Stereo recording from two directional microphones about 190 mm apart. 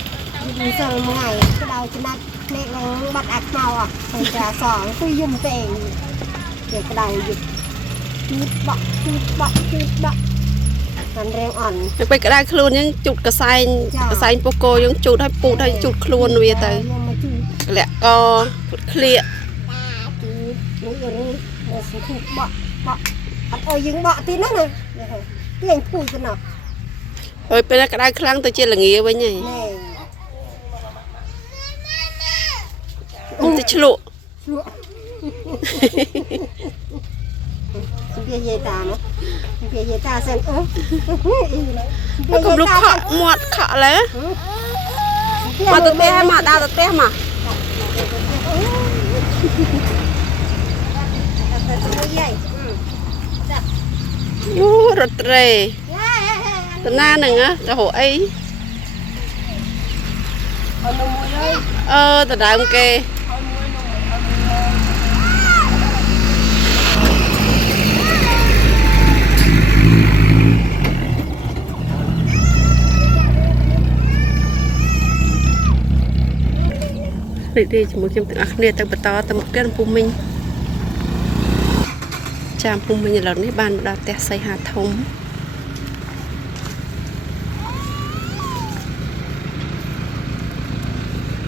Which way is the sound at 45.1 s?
40° left (ahead or behind).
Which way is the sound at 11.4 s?
5° left (ahead or behind).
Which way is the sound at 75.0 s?
25° right (ahead or behind).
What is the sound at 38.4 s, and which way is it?
Speech, 10° left (ahead or behind).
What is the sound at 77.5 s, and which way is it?
Speech, 5° right (ahead or behind).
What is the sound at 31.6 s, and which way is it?
Children playing, 45° left (ahead or behind).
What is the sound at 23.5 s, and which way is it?
Speech, 5° left (ahead or behind).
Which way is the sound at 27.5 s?
5° left (ahead or behind).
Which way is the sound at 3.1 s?
10° left (ahead or behind).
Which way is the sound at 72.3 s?
25° right (ahead or behind).